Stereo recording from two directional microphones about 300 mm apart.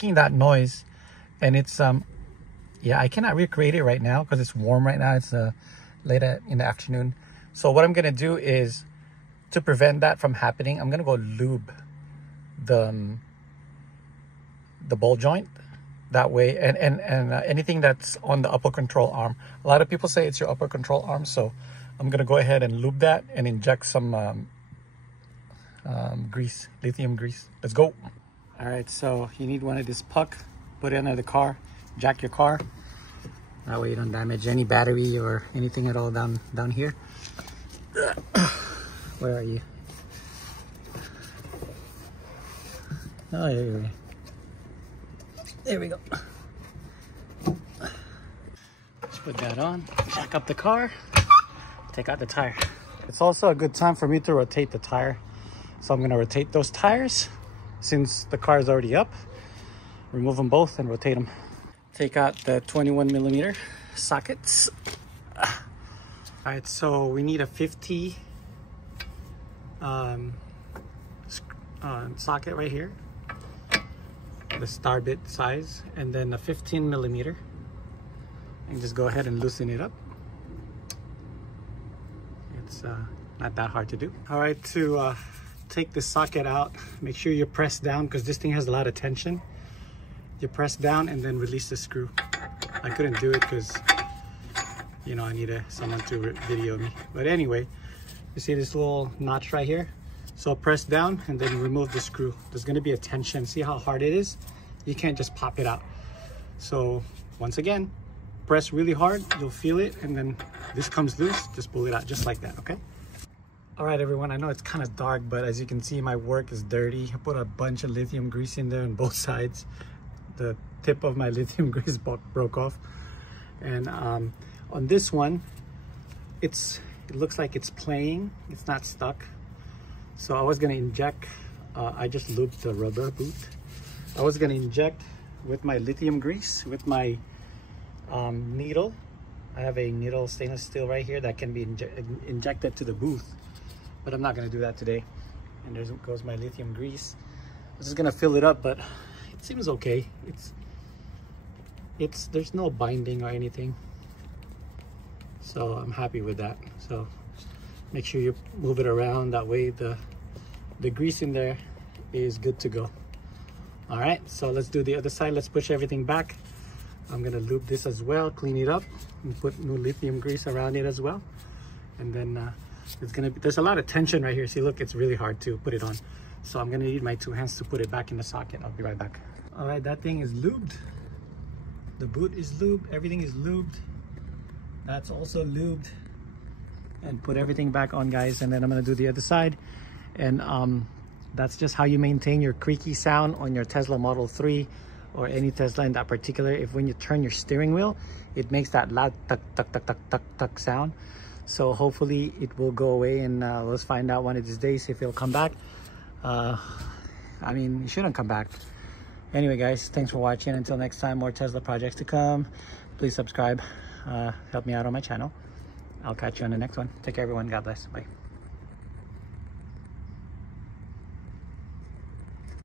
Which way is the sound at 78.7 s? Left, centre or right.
Centre.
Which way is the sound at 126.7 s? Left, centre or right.
Centre.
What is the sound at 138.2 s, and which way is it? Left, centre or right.
Speech, centre.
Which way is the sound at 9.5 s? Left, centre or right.
Centre.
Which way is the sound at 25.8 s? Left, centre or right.
Centre.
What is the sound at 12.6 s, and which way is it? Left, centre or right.
Speech, centre.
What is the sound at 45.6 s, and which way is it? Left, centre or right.
Speech, centre.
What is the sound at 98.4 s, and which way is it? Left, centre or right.
Speech, centre.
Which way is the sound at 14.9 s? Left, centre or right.
Centre.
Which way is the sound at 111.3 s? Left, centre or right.
Centre.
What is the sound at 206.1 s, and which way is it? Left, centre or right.
Speech, left.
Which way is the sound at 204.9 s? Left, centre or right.
Centre.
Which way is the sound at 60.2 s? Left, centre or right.
Centre.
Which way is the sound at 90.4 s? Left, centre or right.
Centre.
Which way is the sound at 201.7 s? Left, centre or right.
Left.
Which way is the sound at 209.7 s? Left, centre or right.
Left.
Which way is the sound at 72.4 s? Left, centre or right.
Centre.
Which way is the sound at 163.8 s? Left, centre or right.
Centre.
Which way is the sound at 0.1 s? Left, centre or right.
Centre.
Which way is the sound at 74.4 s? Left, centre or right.
Centre.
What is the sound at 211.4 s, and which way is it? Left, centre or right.
Speech, centre.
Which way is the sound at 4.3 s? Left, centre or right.
Centre.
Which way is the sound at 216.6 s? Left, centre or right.
Centre.